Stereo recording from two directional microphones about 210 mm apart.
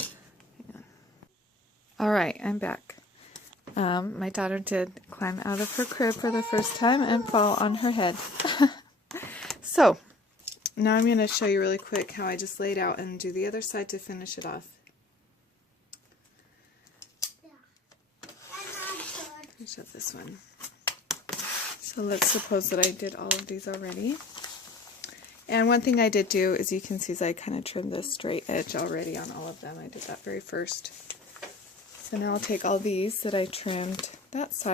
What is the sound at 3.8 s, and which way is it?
Speech, 25° left (ahead or behind).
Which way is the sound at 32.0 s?
50° left (ahead or behind).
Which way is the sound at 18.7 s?
10° left (ahead or behind).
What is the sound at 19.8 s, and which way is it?
Speech, 55° left (ahead or behind).